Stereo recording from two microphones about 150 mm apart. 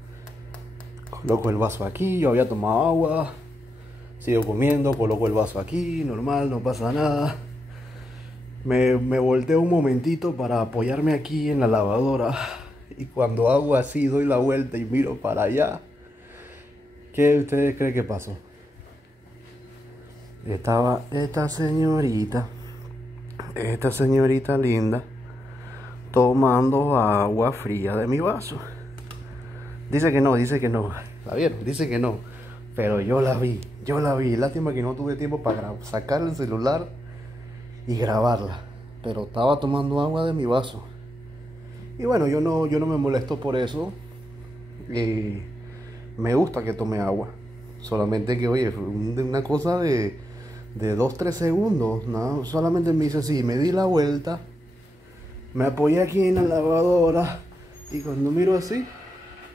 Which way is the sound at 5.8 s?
5° right (ahead or behind).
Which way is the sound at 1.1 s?
20° right (ahead or behind).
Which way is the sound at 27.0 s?
15° right (ahead or behind).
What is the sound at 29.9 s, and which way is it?
A man's voice, 15° right (ahead or behind).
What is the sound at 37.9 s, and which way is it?
A man's voice, 25° right (ahead or behind).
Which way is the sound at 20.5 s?
20° right (ahead or behind).